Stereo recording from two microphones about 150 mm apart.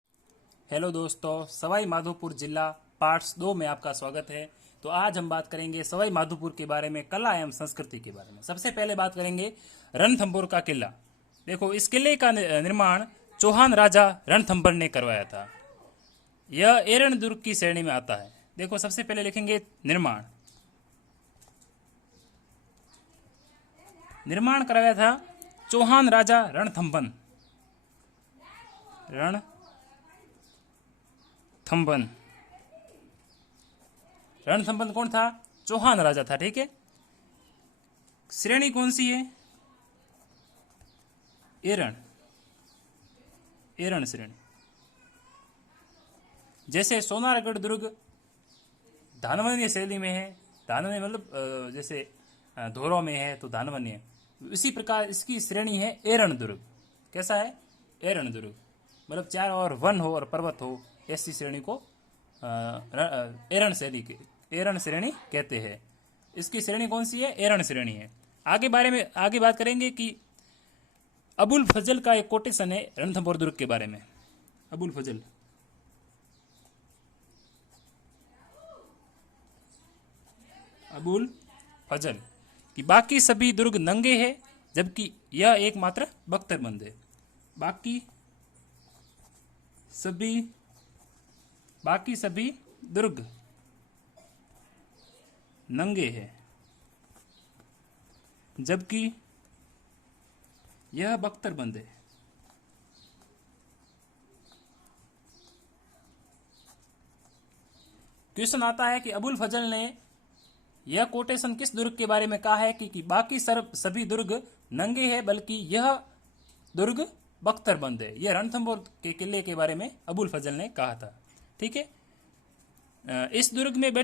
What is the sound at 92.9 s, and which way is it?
Speech, 70° left (ahead or behind).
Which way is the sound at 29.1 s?
70° left (ahead or behind).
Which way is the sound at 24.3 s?
90° left.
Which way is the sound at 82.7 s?
85° left.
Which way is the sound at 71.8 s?
45° left (ahead or behind).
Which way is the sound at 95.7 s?
65° left (ahead or behind).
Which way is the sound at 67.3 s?
60° left (ahead or behind).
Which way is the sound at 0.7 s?
30° left (ahead or behind).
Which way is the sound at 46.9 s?
35° left (ahead or behind).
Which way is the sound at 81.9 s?
55° left (ahead or behind).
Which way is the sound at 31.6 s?
90° left.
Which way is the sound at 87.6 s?
75° left (ahead or behind).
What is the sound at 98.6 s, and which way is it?
A man's voice, 60° left (ahead or behind).